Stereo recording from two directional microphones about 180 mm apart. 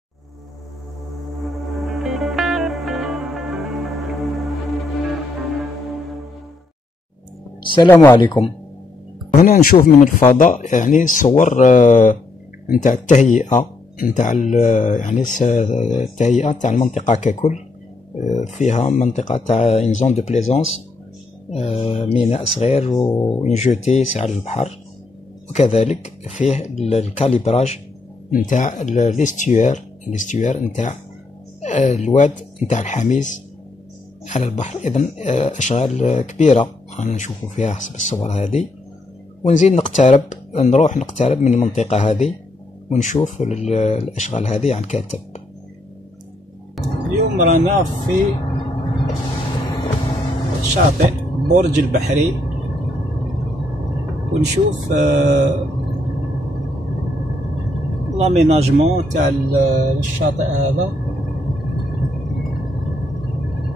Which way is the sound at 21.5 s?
30° left (ahead or behind).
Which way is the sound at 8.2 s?
25° left (ahead or behind).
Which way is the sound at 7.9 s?
15° left (ahead or behind).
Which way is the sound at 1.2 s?
Centre (ahead or behind).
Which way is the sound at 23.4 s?
40° left (ahead or behind).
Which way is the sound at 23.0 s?
20° left (ahead or behind).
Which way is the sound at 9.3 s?
55° left (ahead or behind).